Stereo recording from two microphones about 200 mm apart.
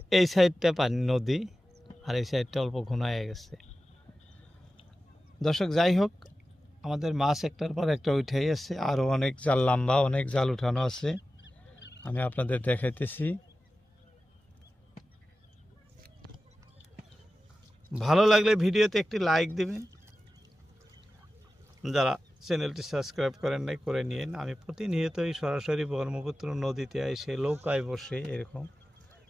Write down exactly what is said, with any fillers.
এই সাইডটা পানি নদী আর এই সাইডটা অল্প ঘন হয়ে গেছে। দর্শক যাই হোক, আমাদের মাছ একটার পর একটা উঠেই আছে, আরও অনেক জাল লম্বা অনেক জাল উঠানো আছে, আমি আপনাদের দেখাইতেছি। ভালো লাগলে ভিডিওতে একটি লাইক দিবেন, যারা চ্যানেলটি সাবস্ক্রাইব করেন নাই করে নিন। আমি প্রতিনিয়তই সরাসরি ব্রহ্মপুত্র নদীতে এসে নৌকায় বসে এরকম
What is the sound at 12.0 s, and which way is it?
Speech, 10° left (ahead or behind).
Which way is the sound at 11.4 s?
60° left (ahead or behind).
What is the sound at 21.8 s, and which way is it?
Speech, centre (ahead or behind).